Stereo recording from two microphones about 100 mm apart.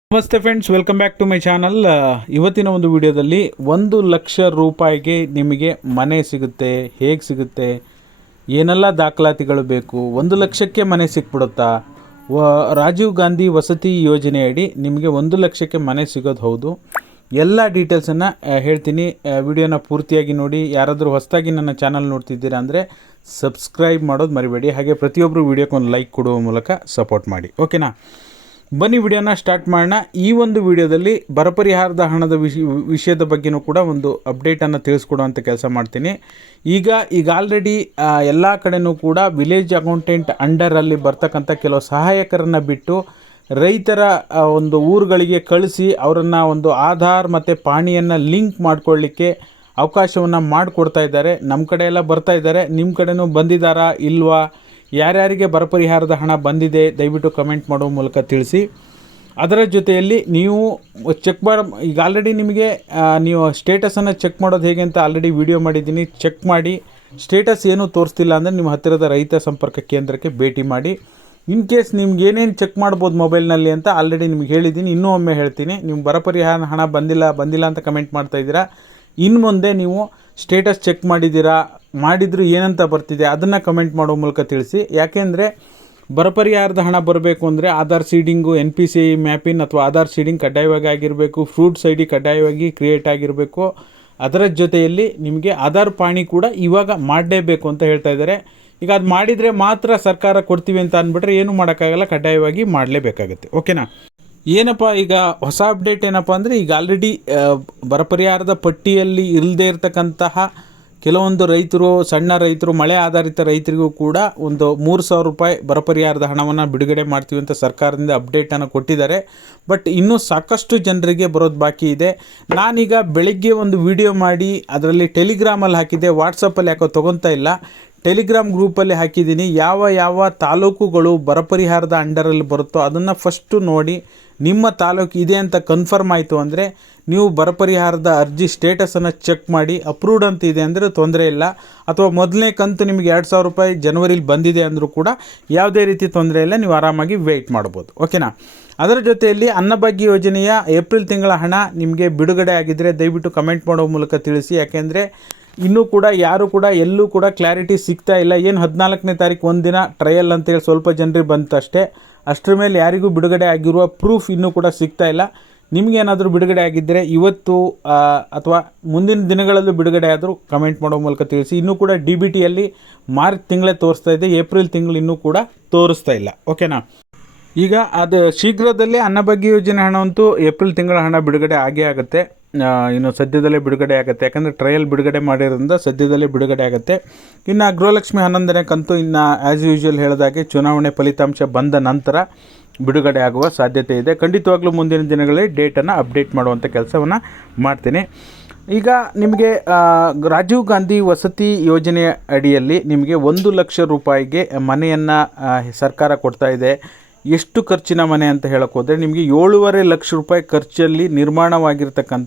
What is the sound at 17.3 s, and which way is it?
Speech, 35° right (ahead or behind).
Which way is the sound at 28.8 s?
50° right (ahead or behind).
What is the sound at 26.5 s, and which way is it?
Speech, 55° right (ahead or behind).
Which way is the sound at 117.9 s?
50° right (ahead or behind).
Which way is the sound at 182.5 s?
20° right (ahead or behind).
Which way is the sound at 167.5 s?
45° right (ahead or behind).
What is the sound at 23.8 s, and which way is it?
Speech, 45° right (ahead or behind).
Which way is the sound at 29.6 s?
40° right (ahead or behind).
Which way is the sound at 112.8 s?
50° right (ahead or behind).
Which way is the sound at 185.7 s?
50° right (ahead or behind).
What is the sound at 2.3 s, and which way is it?
Speech, 90° right.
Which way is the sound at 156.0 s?
45° right (ahead or behind).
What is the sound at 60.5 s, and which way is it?
Speech, 35° right (ahead or behind).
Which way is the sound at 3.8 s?
50° right (ahead or behind).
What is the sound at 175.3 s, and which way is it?
Speech, 50° right (ahead or behind).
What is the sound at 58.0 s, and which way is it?
Speech, 85° right.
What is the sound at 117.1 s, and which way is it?
Speech, 45° right (ahead or behind).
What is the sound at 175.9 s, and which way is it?
Speech, 90° right.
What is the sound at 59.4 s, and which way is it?
Speech, 65° right (ahead or behind).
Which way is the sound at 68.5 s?
30° right (ahead or behind).